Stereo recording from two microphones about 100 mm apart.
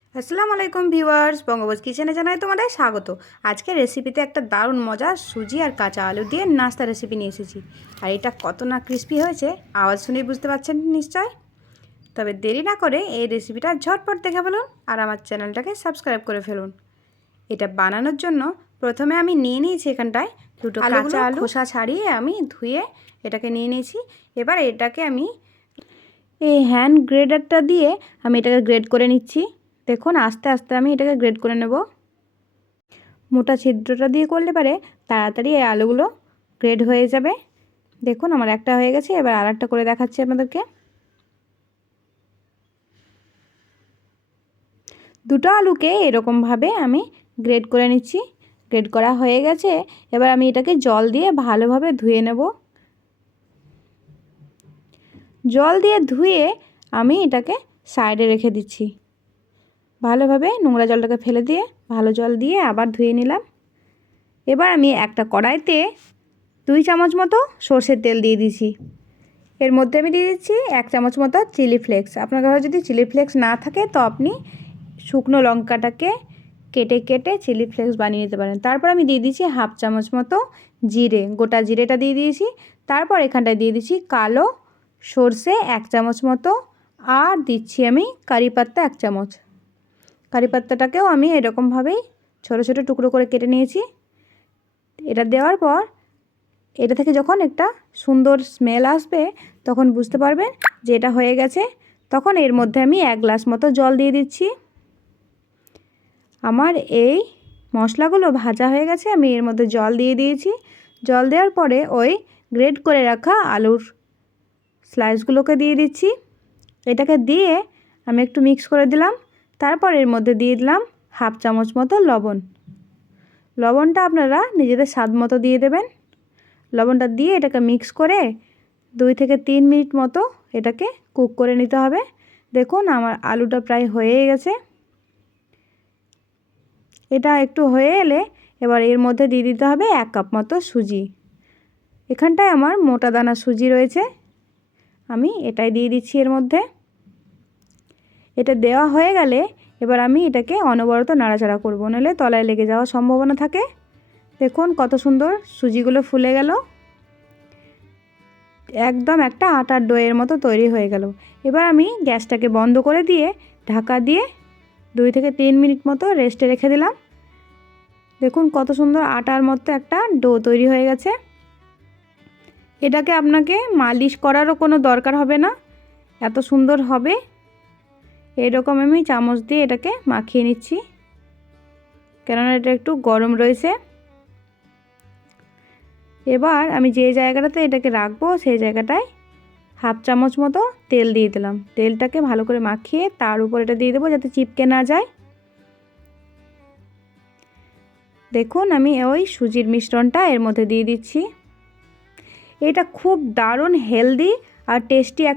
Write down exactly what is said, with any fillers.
আসসালামু আলাইকুম ভিউয়ার্স, বঙ্গভোজ কিচেনে জানাই তোমাদের স্বাগত। আজকে রেসিপিতে একটা দারুণ মজার সুজি আর কাঁচা আলু দিয়ে নাস্তা রেসিপি নিয়ে এসেছি। আর এটা কত না ক্রিস্পি হয়েছে আওয়াজ শুনেই বুঝতে পারছেন নিশ্চয়। তবে দেরি না করে এই রেসিপিটা ঝটপট দেখে ফেলুন আর আমার চ্যানেলটাকে সাবস্ক্রাইব করে ফেলুন। এটা বানানোর জন্য প্রথমে আমি নিয়ে নিয়েছি এখানটায় দুটো কাঁচা আলু, খোসা ছাড়িয়ে আমি ধুয়ে এটাকে নিয়ে নিয়েছি। এবার এটাকে আমি এই হ্যান্ড গ্রেডারটা দিয়ে আমি এটাকে গ্রেড করে নিচ্ছি। দেখুন আস্তে আস্তে আমি এটাকে গ্রেড করে নেব। মোটা ছিদ্রটা দিয়ে করলে পারে তাড়াতাড়ি এই আলুগুলো গ্রেড হয়ে যাবে। দেখুন আমার একটা হয়ে গেছে, এবার আর একটা করে দেখাচ্ছি আপনাদেরকে। দুটো আলুকে এরকমভাবে আমি গ্রেড করে নিচ্ছি। গ্রেড করা হয়ে গেছে, এবার আমি এটাকে জল দিয়ে ভালোভাবে ধুয়ে নেব। জল দিয়ে ধুয়ে আমি এটাকে সাইডে রেখে দিচ্ছি। ভালোভাবে নোংরা জলটাকে ফেলে দিয়ে ভালো জল দিয়ে আবার ধুয়ে নিলাম। এবার আমি একটা কড়াইতে দুই চামচ মতো সর্ষের তেল দিয়ে দিচ্ছি। এর মধ্যে আমি দিয়ে দিচ্ছি এক চামচ মতো চিলি ফ্লেক্স। আপনার কাছে যদি চিলি ফ্লেক্স না থাকে তো আপনি শুকনো লঙ্কাটাকে কেটে কেটে চিলি ফ্লেক্স বানিয়ে নিতে পারেন। তারপর আমি দিয়ে দিচ্ছি হাফ চামচ মতো জিরে, গোটা জিরেটা দিয়ে দিয়েছি। তারপর এখানটায় দিয়ে দিচ্ছি কালো সর্ষে এক চামচ মতো, আর দিচ্ছি আমি কারি পাত্তা এক চামচ। কারি পাত্তাটাকেও আমি এরকমভাবেই ছোটো ছোটো টুকরো করে কেটে নিয়েছি। এটা দেওয়ার পর এটা থেকে যখন একটা সুন্দর স্মেল আসবে তখন বুঝতে পারবেন যে এটা হয়ে গেছে। তখন এর মধ্যে আমি এক গ্লাস মতো জল দিয়ে দিচ্ছি। আমার এই মশলাগুলো ভাজা হয়ে গেছে, আমি এর মধ্যে জল দিয়ে দিয়েছি। জল দেওয়ার পরে ওই গ্রেড করে রাখা আলুর স্লাইসগুলোকে দিয়ে দিচ্ছি। এটাকে দিয়ে আমি একটু মিক্স করে দিলাম। তারপর এর মধ্যে দিয়ে দিলাম হাফ চামচ মতো লবণ। লবণটা আপনারা নিজেদের স্বাদ মতো দিয়ে দেবেন। লবণটা দিয়ে এটাকে মিক্স করে দুই থেকে তিন মিনিট মতো এটাকে কুক করে নিতে হবে। দেখুন আমার আলুটা প্রায় হয়ে গেছে। এটা একটু হয়ে এলে এবার এর মধ্যে দিয়ে দিতে হবে এক কাপ মতো সুজি। এখানটায় আমার মোটা দানা সুজি রয়েছে, আমি এটাই দিয়ে দিচ্ছি এর মধ্যে। এটা দেওয়া হয়ে গেলে এবার আমি এটাকে অনবরত নাড়াচাড়া করব, নাহলে তলায় লেগে যাওয়ার সম্ভাবনা থাকে। দেখুন কত সুন্দর সুজিগুলো ফুলে গেল, একদম একটা আটার ডোয়ের মতো তৈরি হয়ে গেল। এবার আমি গ্যাসটাকে বন্ধ করে দিয়ে ঢাকা দিয়ে দুই থেকে তিন মিনিট মতো রেস্টে রেখে দিলাম। দেখুন কত সুন্দর আটার মতো একটা ডো তৈরি হয়ে গেছে। এটাকে আপনাকে মালিশ করারও কোনো দরকার হবে না, এত সুন্দর হবে। এরকম আমি চামচ দিয়ে এটাকে মাখিয়ে নিচ্ছি, কেননা এটা একটু গরম রয়েছে। এবার আমি যে জায়গাটাতে এটাকে রাখবো সেই জায়গাটায় হাফ চামচ মতো তেল দিয়ে দিলাম। তেলটাকে ভালো করে মাখিয়ে তার উপর এটা দিয়ে দেবো যাতে চিপকে না যায়। দেখুন আমি ওই সুজির মিশ্রণটা এর মধ্যে দিয়ে দিচ্ছি। এটা খুব দারুণ হেলদি আর টেস্টি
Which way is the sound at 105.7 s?
30° left (ahead or behind).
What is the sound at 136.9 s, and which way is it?
A woman's voice, 25° left (ahead or behind).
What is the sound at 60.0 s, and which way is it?
A woman's voice, 35° left (ahead or behind).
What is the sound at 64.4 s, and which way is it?
Speech, 25° left (ahead or behind).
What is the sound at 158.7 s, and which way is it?
A woman's voice, 30° left (ahead or behind).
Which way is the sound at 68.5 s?
25° left (ahead or behind).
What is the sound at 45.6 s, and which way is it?
A woman's voice, 30° left (ahead or behind).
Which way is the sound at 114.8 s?
30° left (ahead or behind).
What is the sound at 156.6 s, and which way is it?
Music, centre (ahead or behind).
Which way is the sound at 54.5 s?
25° left (ahead or behind).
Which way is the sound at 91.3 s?
25° left (ahead or behind).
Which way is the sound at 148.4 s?
30° left (ahead or behind).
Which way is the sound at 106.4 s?
30° left (ahead or behind).